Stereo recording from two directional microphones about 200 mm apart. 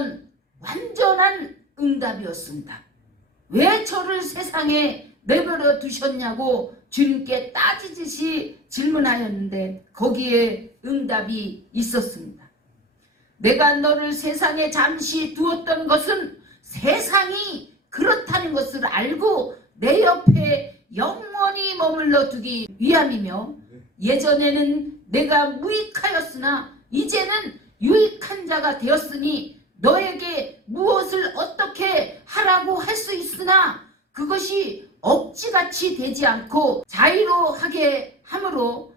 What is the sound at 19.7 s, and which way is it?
A woman's voice, 15° right (ahead or behind).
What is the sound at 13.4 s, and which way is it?
Speech, 15° right (ahead or behind).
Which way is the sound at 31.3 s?
15° right (ahead or behind).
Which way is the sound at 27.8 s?
15° right (ahead or behind).